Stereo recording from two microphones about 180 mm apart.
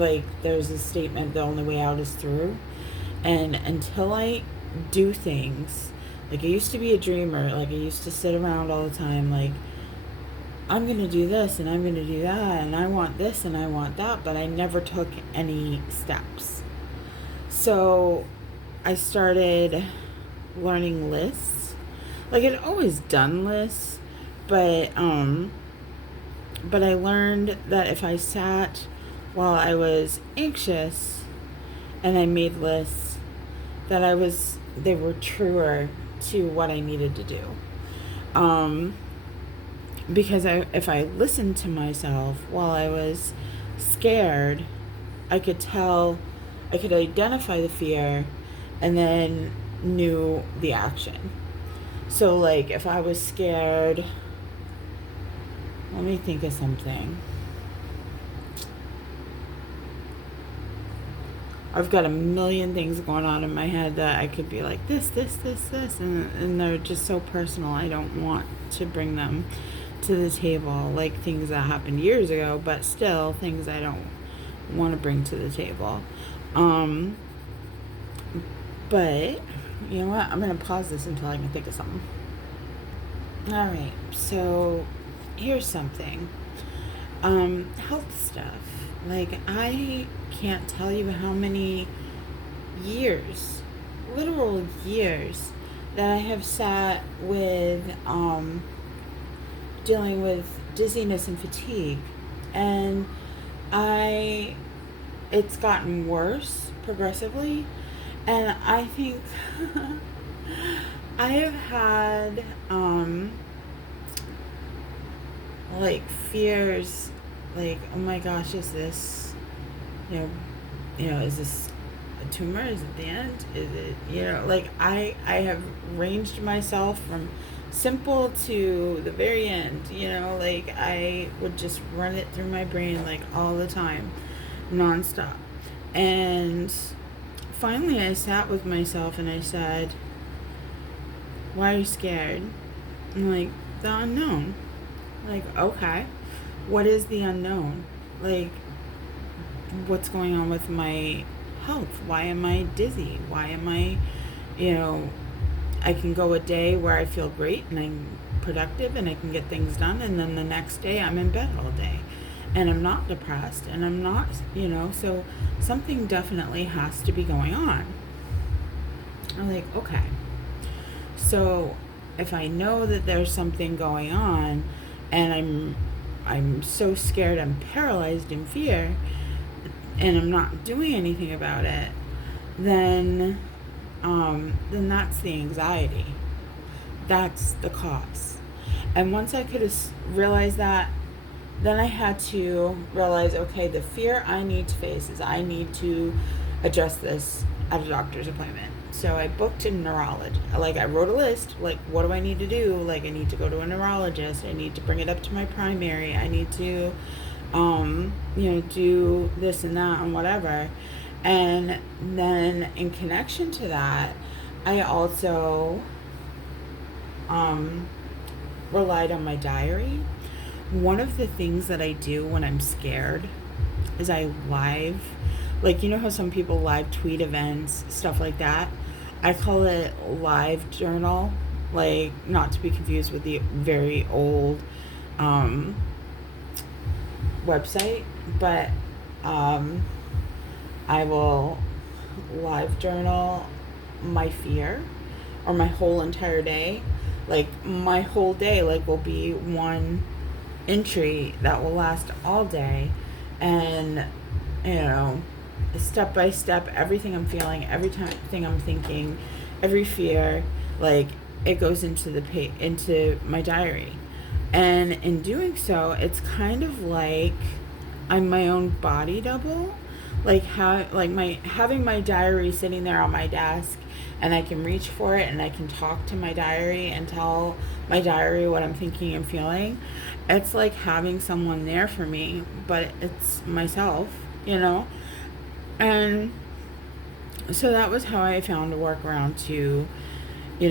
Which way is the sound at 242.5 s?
30° right (ahead or behind).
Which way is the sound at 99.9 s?
30° right (ahead or behind).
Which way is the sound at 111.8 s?
50° right (ahead or behind).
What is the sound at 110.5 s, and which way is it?
A woman's voice, 35° right (ahead or behind).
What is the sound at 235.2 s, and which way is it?
A woman's voice, 45° right (ahead or behind).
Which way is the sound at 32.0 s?
40° right (ahead or behind).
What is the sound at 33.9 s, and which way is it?
A woman's voice, 40° right (ahead or behind).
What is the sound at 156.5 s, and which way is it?
Speech, 45° right (ahead or behind).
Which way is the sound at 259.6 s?
40° right (ahead or behind).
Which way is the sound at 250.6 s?
50° right (ahead or behind).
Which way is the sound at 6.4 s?
35° right (ahead or behind).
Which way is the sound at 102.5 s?
35° right (ahead or behind).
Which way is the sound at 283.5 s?
45° right (ahead or behind).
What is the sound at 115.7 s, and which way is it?
A woman's voice, 50° right (ahead or behind).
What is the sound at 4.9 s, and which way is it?
Speech, 40° right (ahead or behind).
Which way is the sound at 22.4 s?
40° right (ahead or behind).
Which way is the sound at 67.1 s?
40° right (ahead or behind).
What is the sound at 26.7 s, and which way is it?
A woman's voice, 40° right (ahead or behind).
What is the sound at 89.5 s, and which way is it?
Speech, 45° right (ahead or behind).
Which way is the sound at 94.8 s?
40° right (ahead or behind).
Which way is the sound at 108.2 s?
35° right (ahead or behind).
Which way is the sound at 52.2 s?
45° right (ahead or behind).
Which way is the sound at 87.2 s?
40° right (ahead or behind).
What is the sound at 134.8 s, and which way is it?
Speech, 50° right (ahead or behind).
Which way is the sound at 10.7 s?
30° right (ahead or behind).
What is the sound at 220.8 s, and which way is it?
Speech, 45° right (ahead or behind).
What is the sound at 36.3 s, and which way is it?
A woman's voice, 35° right (ahead or behind).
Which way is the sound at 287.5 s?
50° right (ahead or behind).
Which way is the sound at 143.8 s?
50° right (ahead or behind).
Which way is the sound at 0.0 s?
30° right (ahead or behind).